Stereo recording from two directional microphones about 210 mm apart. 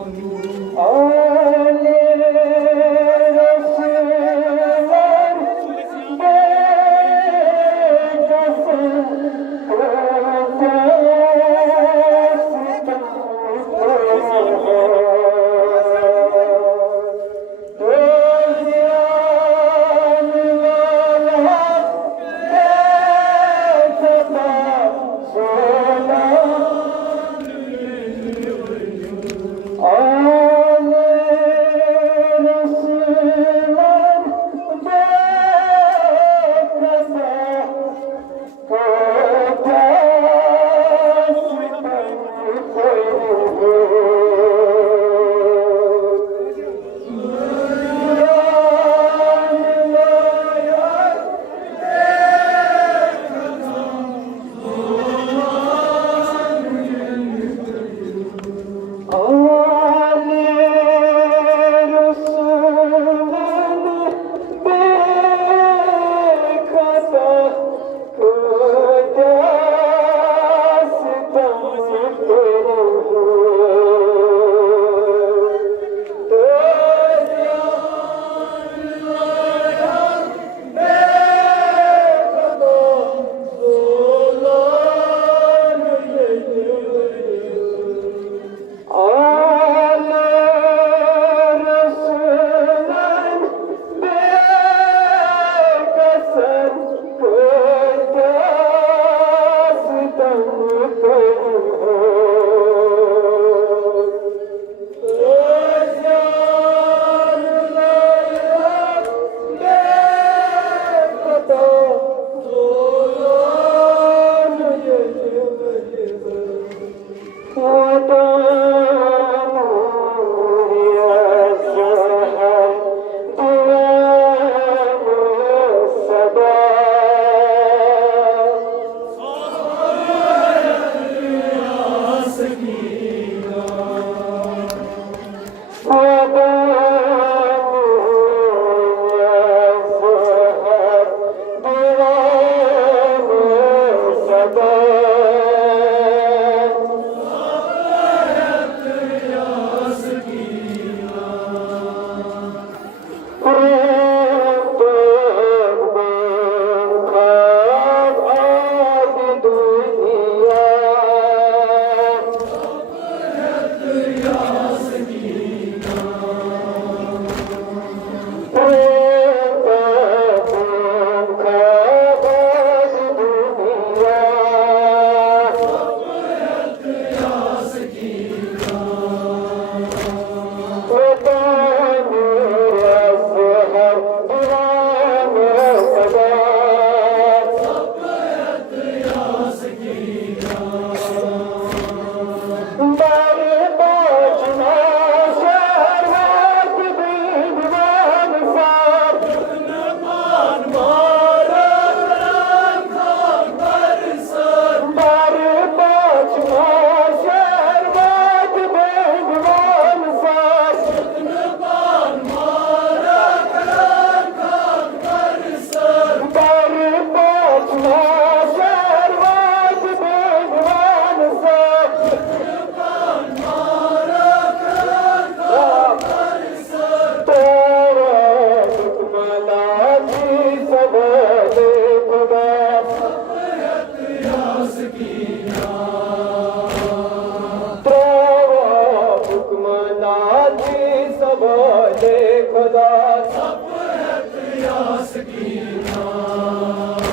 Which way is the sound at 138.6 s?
35° right (ahead or behind).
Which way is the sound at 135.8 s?
30° right (ahead or behind).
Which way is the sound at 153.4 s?
40° right (ahead or behind).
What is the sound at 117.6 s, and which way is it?
Music, 30° right (ahead or behind).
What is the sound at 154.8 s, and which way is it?
Music, 35° right (ahead or behind).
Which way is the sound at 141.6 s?
30° right (ahead or behind).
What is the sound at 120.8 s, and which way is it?
Music, 30° right (ahead or behind).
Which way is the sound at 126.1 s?
35° right (ahead or behind).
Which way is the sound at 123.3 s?
30° right (ahead or behind).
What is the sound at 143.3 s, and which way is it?
Music, 30° right (ahead or behind).